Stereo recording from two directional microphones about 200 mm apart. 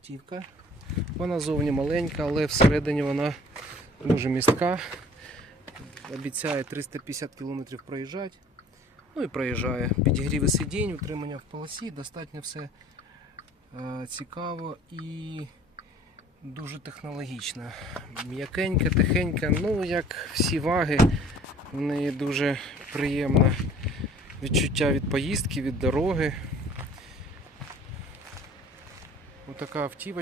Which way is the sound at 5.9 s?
Centre (ahead or behind).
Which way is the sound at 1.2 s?
Centre (ahead or behind).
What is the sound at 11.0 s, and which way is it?
Speech, 20° right (ahead or behind).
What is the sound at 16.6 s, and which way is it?
Speech, 5° right (ahead or behind).